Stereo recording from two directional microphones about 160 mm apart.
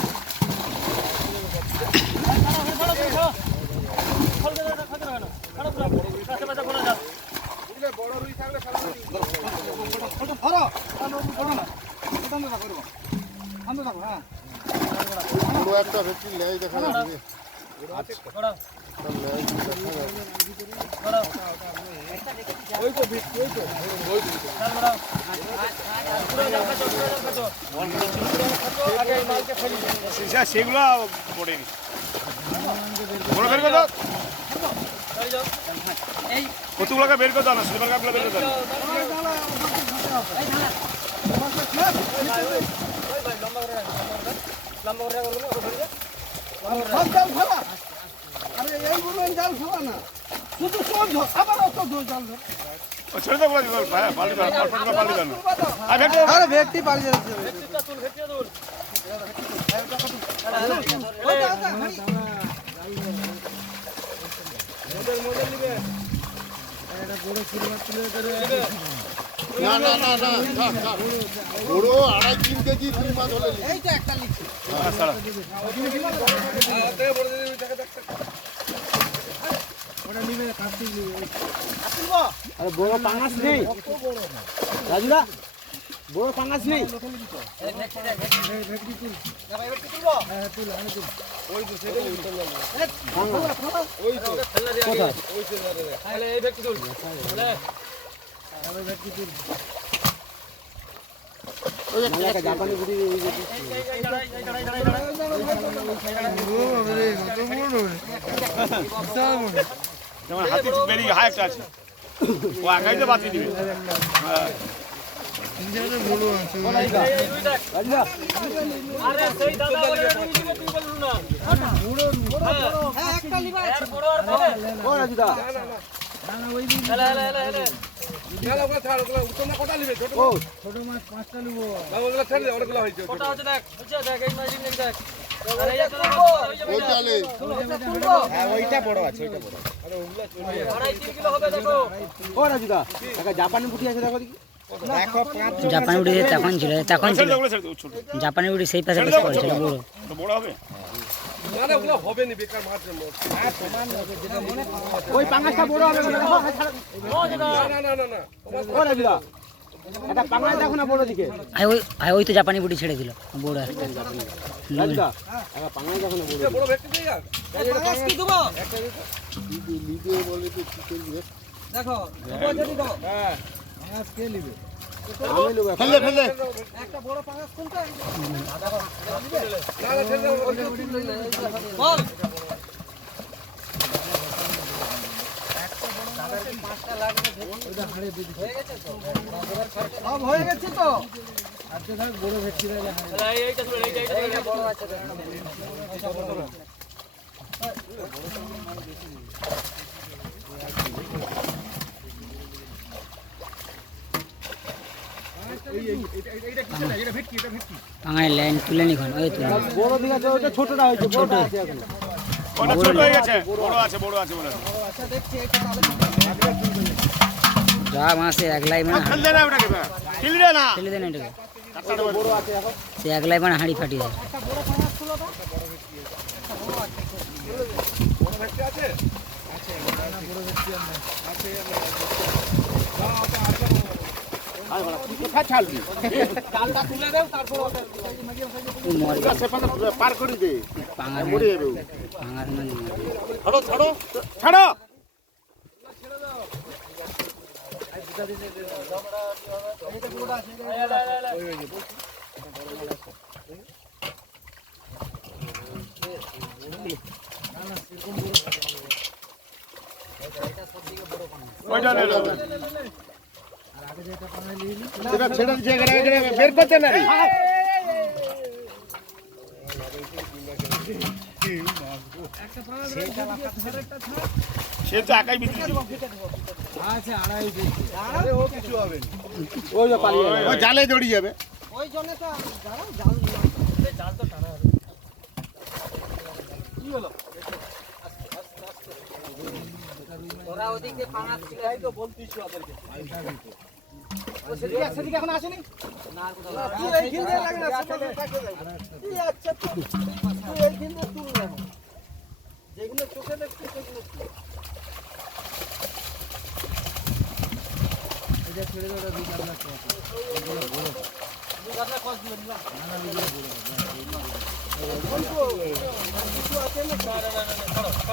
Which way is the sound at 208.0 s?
Centre (ahead or behind).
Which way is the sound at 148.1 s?
10° right (ahead or behind).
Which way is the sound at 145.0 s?
75° right (ahead or behind).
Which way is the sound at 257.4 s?
35° right (ahead or behind).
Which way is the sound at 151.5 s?
65° right (ahead or behind).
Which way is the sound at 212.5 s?
35° right (ahead or behind).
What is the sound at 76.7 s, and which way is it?
Speech, 70° right (ahead or behind).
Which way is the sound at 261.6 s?
30° right (ahead or behind).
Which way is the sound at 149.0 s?
40° right (ahead or behind).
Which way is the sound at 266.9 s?
65° right (ahead or behind).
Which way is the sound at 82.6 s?
35° left (ahead or behind).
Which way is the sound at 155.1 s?
40° left (ahead or behind).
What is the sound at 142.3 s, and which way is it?
Speech, 40° left (ahead or behind).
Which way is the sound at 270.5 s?
35° right (ahead or behind).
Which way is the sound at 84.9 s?
40° left (ahead or behind).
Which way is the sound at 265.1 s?
15° left (ahead or behind).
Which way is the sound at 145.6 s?
10° right (ahead or behind).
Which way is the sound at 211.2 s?
30° left (ahead or behind).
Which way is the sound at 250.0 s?
35° right (ahead or behind).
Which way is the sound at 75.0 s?
35° right (ahead or behind).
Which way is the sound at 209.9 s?
35° left (ahead or behind).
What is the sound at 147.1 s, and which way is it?
Speech, 45° right (ahead or behind).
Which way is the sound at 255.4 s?
35° right (ahead or behind).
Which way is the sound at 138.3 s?
80° right.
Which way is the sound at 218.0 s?
5° left (ahead or behind).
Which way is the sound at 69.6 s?
45° right (ahead or behind).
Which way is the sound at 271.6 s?
40° right (ahead or behind).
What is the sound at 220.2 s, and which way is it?
Speech, 35° right (ahead or behind).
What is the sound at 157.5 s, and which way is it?
Speech, 80° right.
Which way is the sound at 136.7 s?
60° right (ahead or behind).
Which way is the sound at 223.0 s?
Centre (ahead or behind).